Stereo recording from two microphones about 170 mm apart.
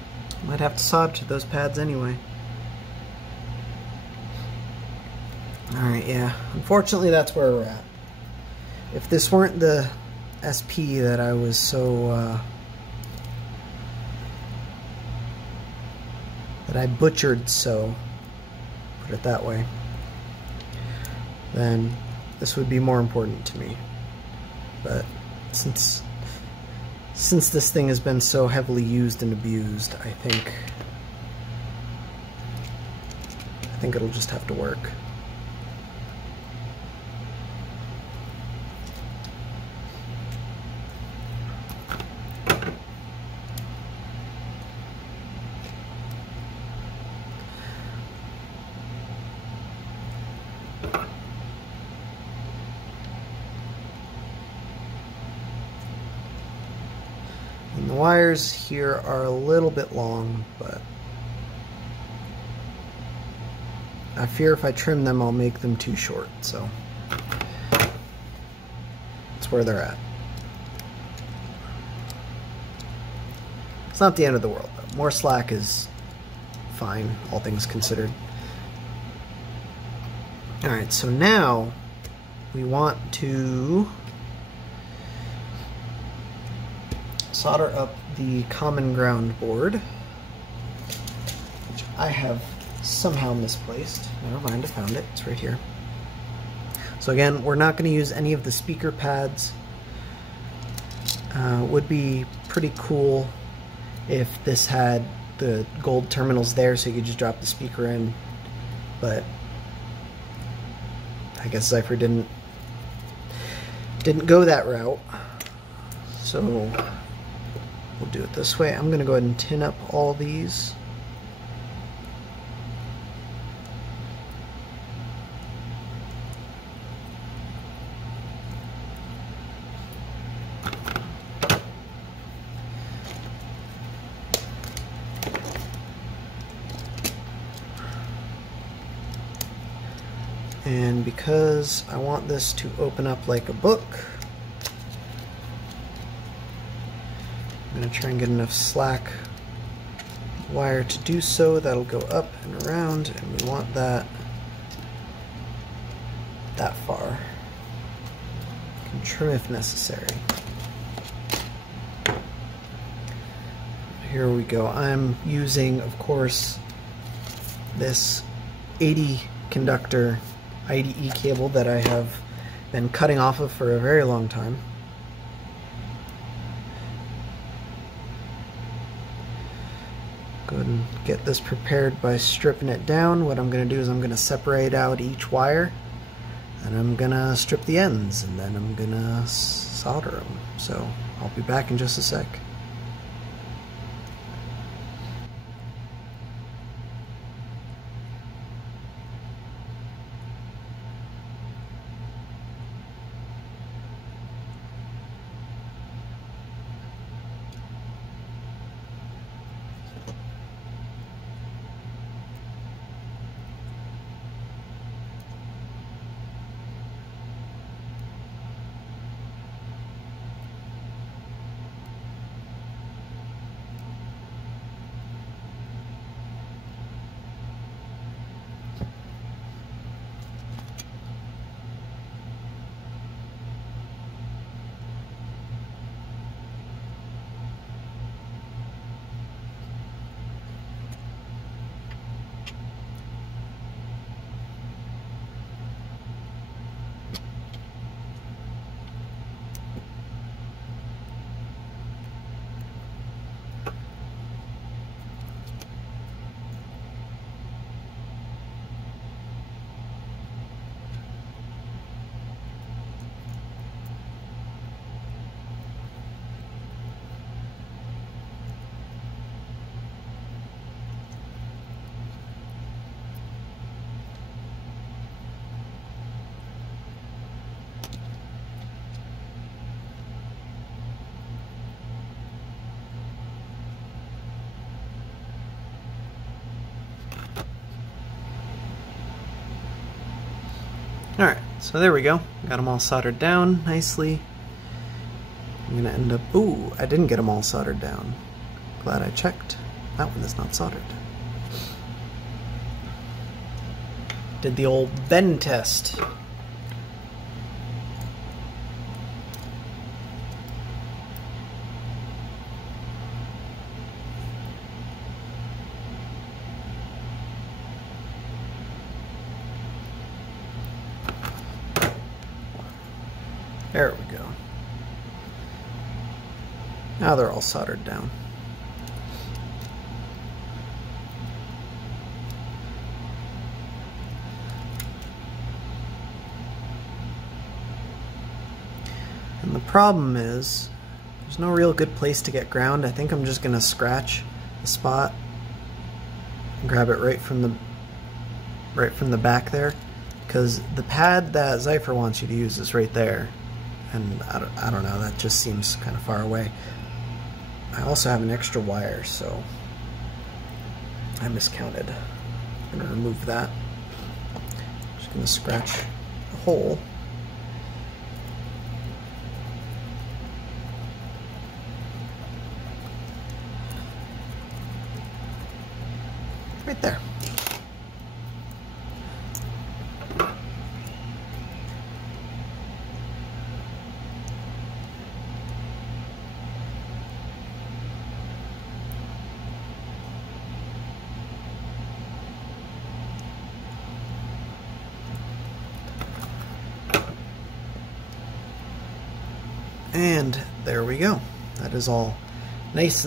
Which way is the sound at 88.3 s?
10° right (ahead or behind).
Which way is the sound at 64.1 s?
20° right (ahead or behind).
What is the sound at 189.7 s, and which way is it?
Speech, 20° right (ahead or behind).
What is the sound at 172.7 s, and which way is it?
Speech, 5° right (ahead or behind).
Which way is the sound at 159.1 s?
15° right (ahead or behind).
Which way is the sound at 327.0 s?
15° right (ahead or behind).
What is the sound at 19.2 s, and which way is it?
Speech, 15° right (ahead or behind).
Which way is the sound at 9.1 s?
15° right (ahead or behind).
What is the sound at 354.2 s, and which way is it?
Speech, 15° right (ahead or behind).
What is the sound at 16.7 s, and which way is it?
Speech, 20° right (ahead or behind).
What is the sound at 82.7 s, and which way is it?
Speech, 5° right (ahead or behind).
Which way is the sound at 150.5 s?
5° right (ahead or behind).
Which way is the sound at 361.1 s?
10° right (ahead or behind).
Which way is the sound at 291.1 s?
5° right (ahead or behind).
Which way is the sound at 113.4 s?
5° right (ahead or behind).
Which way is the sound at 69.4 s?
Centre (ahead or behind).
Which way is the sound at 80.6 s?
Centre (ahead or behind).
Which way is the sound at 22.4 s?
10° right (ahead or behind).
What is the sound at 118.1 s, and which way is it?
Speech, 5° right (ahead or behind).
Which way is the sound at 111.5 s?
5° right (ahead or behind).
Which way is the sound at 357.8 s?
15° right (ahead or behind).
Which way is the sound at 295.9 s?
15° right (ahead or behind).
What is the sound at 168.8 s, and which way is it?
Speech, 20° right (ahead or behind).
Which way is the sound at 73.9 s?
10° right (ahead or behind).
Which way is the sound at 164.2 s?
10° right (ahead or behind).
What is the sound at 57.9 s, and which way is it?
Speech, 20° right (ahead or behind).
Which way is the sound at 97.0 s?
10° right (ahead or behind).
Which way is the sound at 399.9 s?
20° right (ahead or behind).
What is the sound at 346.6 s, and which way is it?
Speech, 15° right (ahead or behind).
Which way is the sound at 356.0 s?
15° right (ahead or behind).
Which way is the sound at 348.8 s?
10° right (ahead or behind).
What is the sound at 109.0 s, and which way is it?
Speech, 10° right (ahead or behind).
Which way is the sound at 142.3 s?
5° right (ahead or behind).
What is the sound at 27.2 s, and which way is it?
Speech, 10° right (ahead or behind).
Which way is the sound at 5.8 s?
20° right (ahead or behind).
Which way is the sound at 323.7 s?
10° right (ahead or behind).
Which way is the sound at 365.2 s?
15° right (ahead or behind).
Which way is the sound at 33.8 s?
15° right (ahead or behind).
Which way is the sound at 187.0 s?
15° right (ahead or behind).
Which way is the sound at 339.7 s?
15° right (ahead or behind).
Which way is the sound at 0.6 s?
15° right (ahead or behind).